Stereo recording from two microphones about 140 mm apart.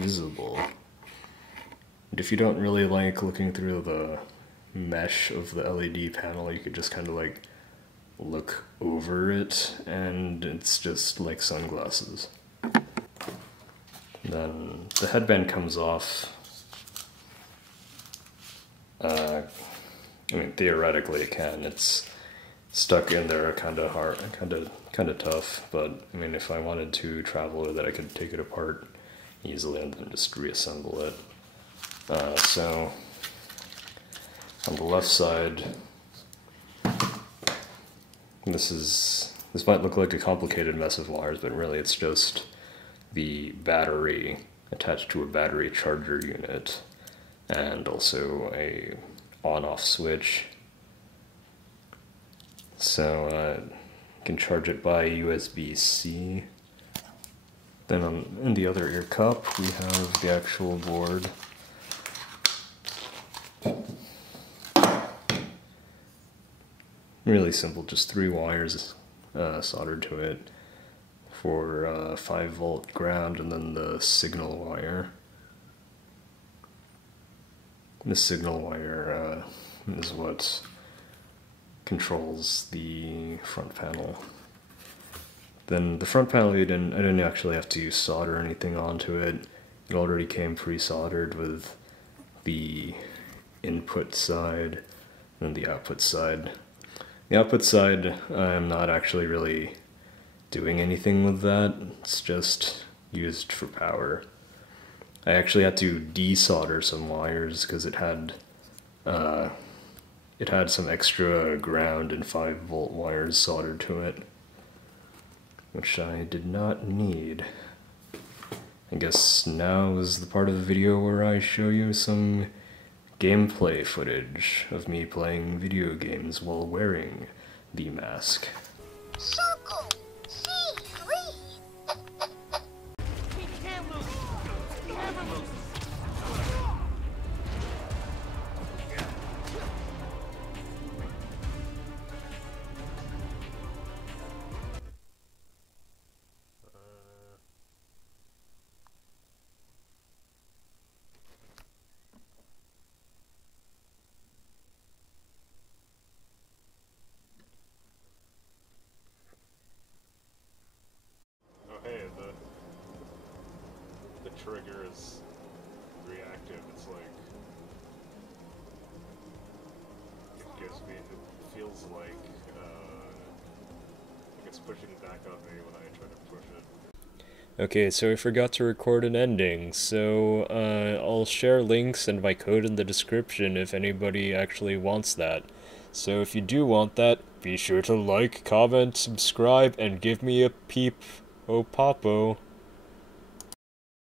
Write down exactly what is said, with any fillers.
visible. And if you don't really like looking through the mesh of the L E D panel, you could just kind of like look over it, and it's just like sunglasses. Then the headband comes off. Uh, I mean, theoretically it can. It's stuck in there, kind of hard, kind of, kind of tough. But I mean, if I wanted to travel with it, I could take it apart easily and then just reassemble it. Uh, so on the left side, this is this might look like a complicated mess of wires, but really it's just the battery attached to a battery charger unit, and also a on-off switch. So uh, you can charge it by U S B C. Then on, in the other ear cup, we have the actual board. Really simple, just three wires uh, soldered to it for uh, five volt ground, and then the signal wire. The signal wire uh, is what controls the front panel. Then the front panel, you didn't, I didn't actually have to solder anything onto it. It already came pre-soldered with the input side and the output side. The output side, I'm not actually really doing anything with that. It's just used for power. I actually had to desolder some wires because it had uh, it had some extra ground and five volt wires soldered to it, which I did not need. I guess now is the part of the video where I show you some gameplay footage of me playing video games while wearing the mask. Circle C three. We can't lose. Never lose. Trigger is reactive. It's like it gives me, it feels like uh, like it's pushing back on me when I try to push it. Okay, so I forgot to record an ending, so uh, I'll share links and my code in the description if anybody actually wants that. So if you do want that, be sure to like, comment, subscribe, and give me a peep. Oh, Popo.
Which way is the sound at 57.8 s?
35° left (ahead or behind).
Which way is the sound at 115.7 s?
35° left (ahead or behind).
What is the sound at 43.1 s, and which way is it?
Speech, 35° left (ahead or behind).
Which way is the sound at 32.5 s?
35° left (ahead or behind).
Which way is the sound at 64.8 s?
20° right (ahead or behind).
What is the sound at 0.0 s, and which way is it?
Speech, 35° left (ahead or behind).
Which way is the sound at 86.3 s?
35° left (ahead or behind).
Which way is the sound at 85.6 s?
35° left (ahead or behind).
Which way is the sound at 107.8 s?
35° left (ahead or behind).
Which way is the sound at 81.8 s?
30° left (ahead or behind).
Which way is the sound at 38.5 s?
35° left (ahead or behind).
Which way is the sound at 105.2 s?
35° left (ahead or behind).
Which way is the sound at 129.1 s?
Centre (ahead or behind).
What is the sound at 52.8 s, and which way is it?
Speech, 35° left (ahead or behind).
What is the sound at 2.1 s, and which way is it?
Speech, 35° left (ahead or behind).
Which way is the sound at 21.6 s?
35° left (ahead or behind).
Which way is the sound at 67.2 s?
35° left (ahead or behind).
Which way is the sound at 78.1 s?
35° left (ahead or behind).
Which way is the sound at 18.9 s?
30° left (ahead or behind).